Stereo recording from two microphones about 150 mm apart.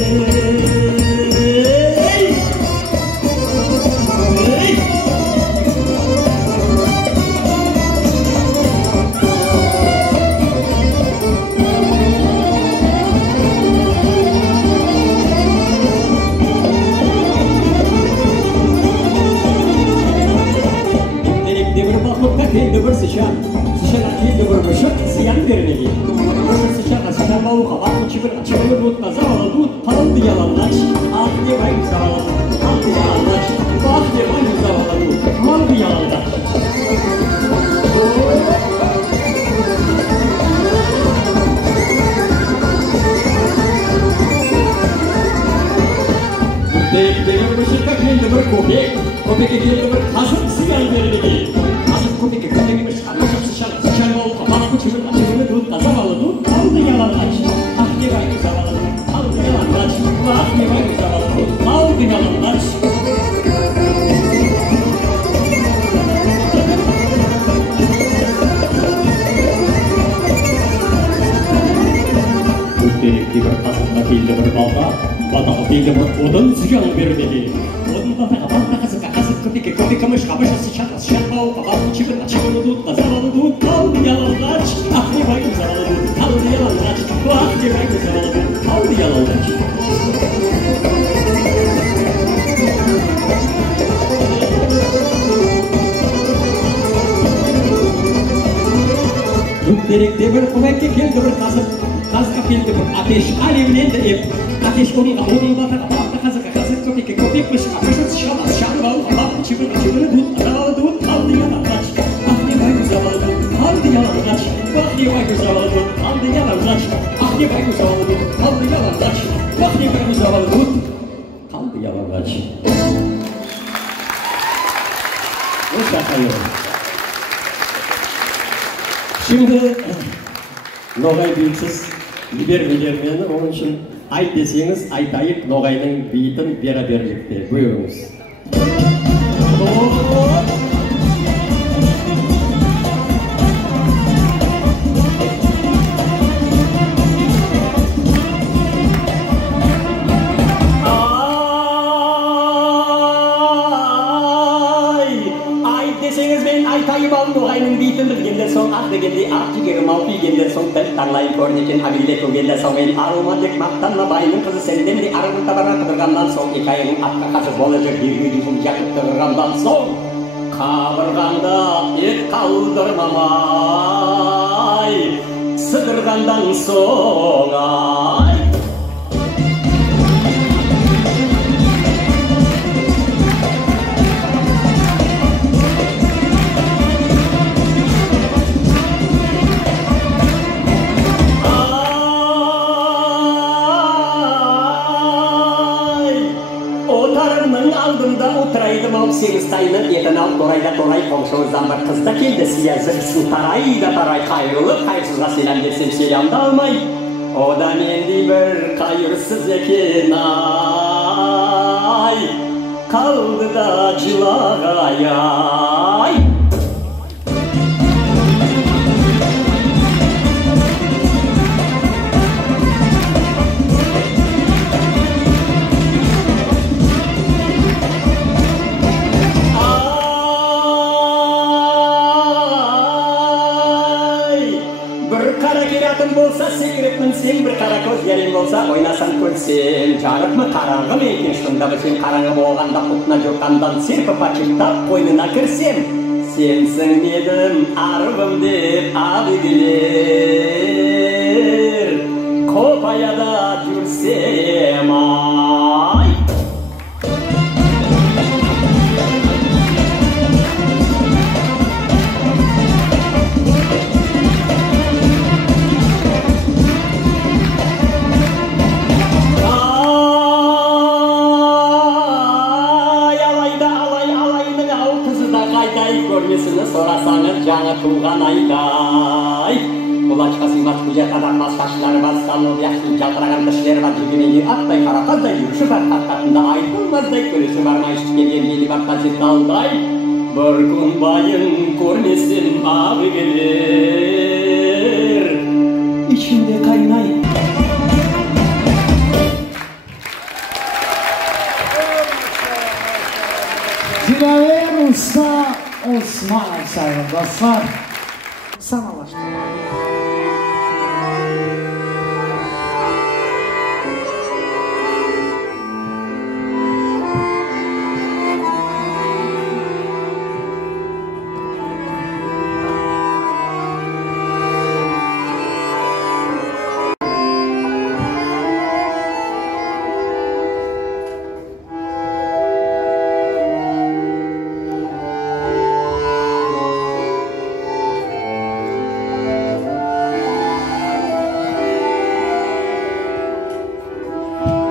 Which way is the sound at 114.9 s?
70° left (ahead or behind).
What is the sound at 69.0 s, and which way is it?
Music, 55° left (ahead or behind).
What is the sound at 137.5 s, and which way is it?
Speech, 60° left (ahead or behind).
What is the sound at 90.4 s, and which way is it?
Music, 65° left (ahead or behind).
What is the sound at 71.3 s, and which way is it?
Music, 50° left (ahead or behind).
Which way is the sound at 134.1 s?
60° left (ahead or behind).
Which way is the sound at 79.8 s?
60° left (ahead or behind).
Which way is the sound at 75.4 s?
65° left (ahead or behind).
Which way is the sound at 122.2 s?
65° left (ahead or behind).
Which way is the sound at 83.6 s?
60° left (ahead or behind).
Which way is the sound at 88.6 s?
65° left (ahead or behind).